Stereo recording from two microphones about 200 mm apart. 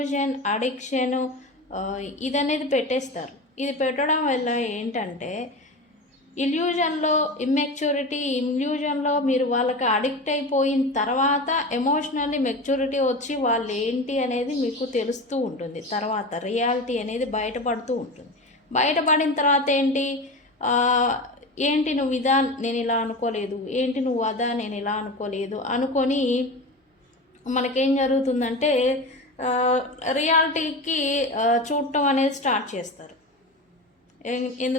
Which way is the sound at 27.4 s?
35° left (ahead or behind).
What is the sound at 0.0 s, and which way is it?
Speech, 35° left (ahead or behind).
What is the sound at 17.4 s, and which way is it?
A woman's voice, 40° left (ahead or behind).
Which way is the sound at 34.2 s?
40° left (ahead or behind).